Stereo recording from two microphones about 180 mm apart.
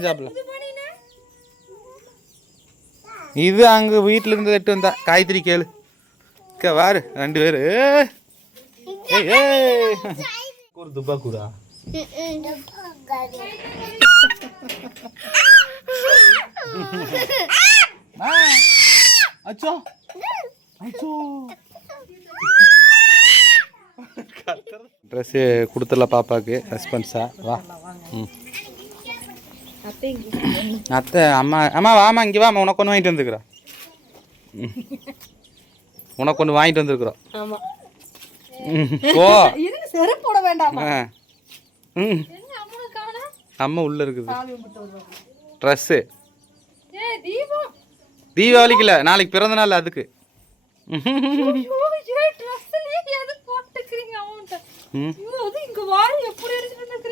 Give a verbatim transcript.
இது அங்க வீட்டுல இருந்து எட்டு வந்தா காய்கறி கேளு வாரு ரெண்டு பேரு ஒரு துப்பா கூடா அச்சோ அச்சோ ட்ரெஸ் கொடுத்துடலாம் பாப்பாக்கு சஸ்பென்ஸா வா ம் அத்தை அம்மா அம்மா வாமா இங்கே வாமா உனக்கு ஒன்று வாங்கிட்டு வந்துருக்குறோம் உனக்கு ஒன்று வாங்கிட்டு வந்துருக்குறோம் ஓ போட வேண்டாம் அம்மா உள்ள இருக்குது ட்ரெஸ்ஸு தீபாவளிக்கு இல்லை நாளைக்கு பிறந்த நாள் அதுக்கு ம்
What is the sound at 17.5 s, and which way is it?
Speech, 35° left (ahead or behind).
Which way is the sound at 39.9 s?
60° left (ahead or behind).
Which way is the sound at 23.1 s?
30° left (ahead or behind).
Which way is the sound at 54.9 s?
5° left (ahead or behind).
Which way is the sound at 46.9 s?
5° right (ahead or behind).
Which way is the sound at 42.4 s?
5° right (ahead or behind).